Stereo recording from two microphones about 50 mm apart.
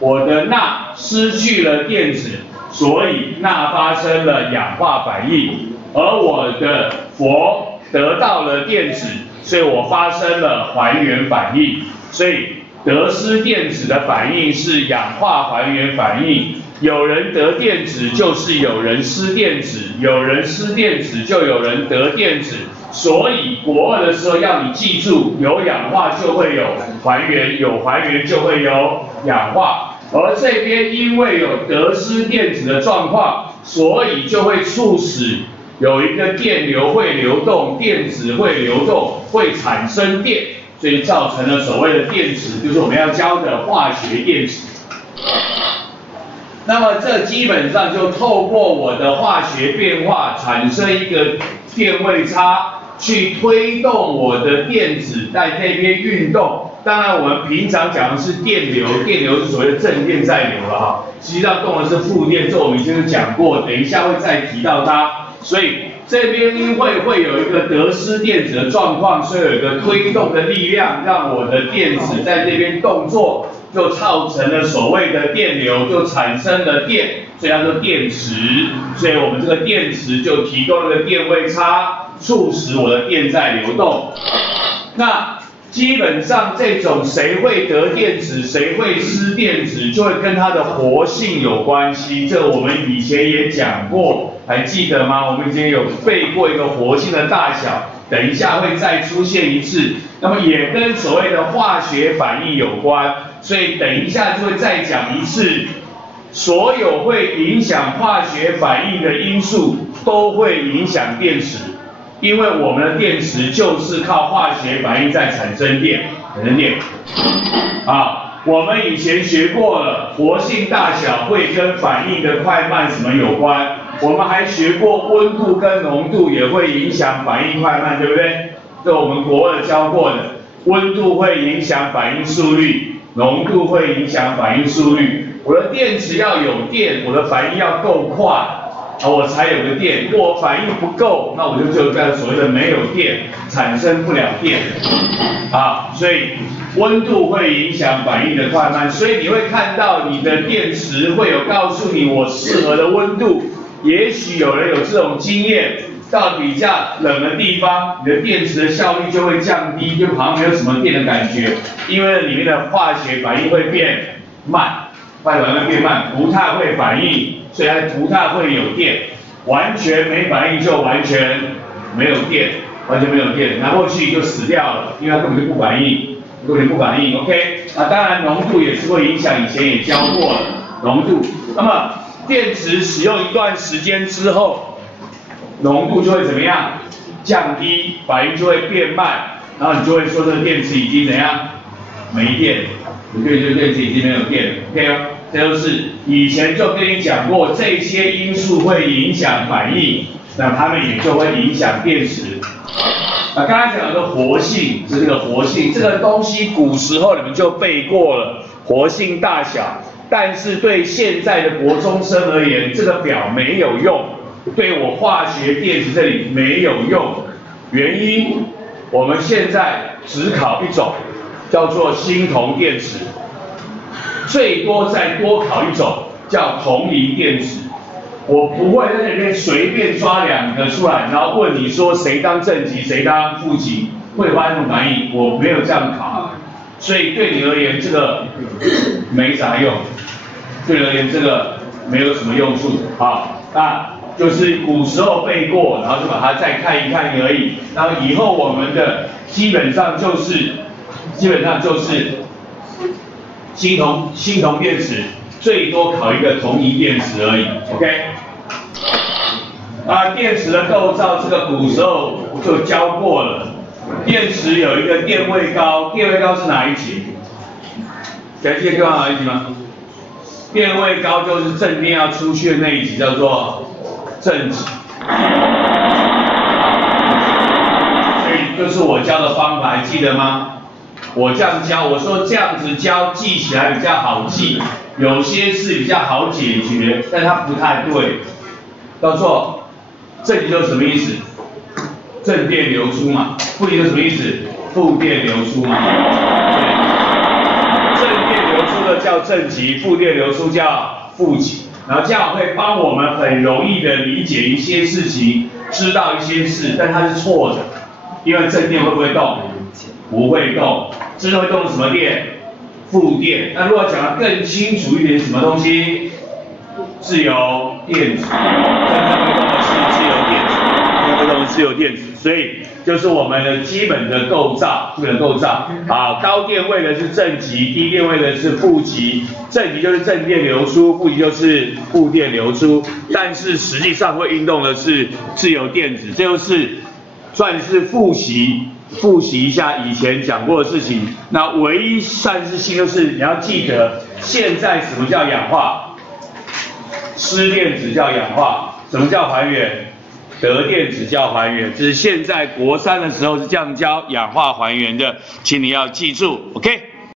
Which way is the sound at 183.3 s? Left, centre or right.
Right.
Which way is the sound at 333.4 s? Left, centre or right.
Right.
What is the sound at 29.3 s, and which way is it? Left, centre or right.
A man's voice, right.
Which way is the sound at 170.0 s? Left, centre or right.
Centre.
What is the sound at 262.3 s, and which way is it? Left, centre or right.
A man's voice, right.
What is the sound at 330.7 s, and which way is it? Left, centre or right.
A man's voice, right.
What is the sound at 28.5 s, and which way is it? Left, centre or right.
Speech, centre.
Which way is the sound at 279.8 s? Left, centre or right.
Right.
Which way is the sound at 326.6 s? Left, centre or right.
Right.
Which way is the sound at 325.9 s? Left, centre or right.
Right.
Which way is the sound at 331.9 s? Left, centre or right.
Right.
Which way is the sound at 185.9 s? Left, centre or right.
Right.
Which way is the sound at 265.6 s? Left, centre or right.
Right.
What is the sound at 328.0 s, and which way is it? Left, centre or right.
A man's voice, right.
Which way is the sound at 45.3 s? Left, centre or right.
Centre.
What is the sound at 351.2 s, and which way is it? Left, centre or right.
A man's voice, right.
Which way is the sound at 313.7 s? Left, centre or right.
Right.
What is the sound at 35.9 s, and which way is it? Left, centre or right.
A man's voice, centre.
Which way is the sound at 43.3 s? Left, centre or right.
Centre.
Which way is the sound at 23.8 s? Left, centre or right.
Centre.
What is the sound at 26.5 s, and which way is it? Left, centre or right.
A man's voice, centre.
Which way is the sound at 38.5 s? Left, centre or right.
Centre.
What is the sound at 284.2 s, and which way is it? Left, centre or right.
A man's voice, centre.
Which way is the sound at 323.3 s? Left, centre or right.
Right.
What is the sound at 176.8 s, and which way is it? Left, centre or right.
A man's voice, centre.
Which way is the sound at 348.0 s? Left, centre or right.
Centre.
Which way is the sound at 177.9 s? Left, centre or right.
Centre.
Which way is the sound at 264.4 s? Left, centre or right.
Centre.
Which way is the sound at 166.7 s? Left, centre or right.
Centre.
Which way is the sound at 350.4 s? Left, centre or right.
Right.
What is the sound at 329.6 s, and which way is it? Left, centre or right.
A man's voice, right.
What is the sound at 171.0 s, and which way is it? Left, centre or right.
A man's voice, right.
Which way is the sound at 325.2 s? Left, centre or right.
Right.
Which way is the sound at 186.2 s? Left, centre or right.
Centre.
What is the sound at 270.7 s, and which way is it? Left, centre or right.
A man's voice, centre.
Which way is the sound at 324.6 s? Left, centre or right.
Right.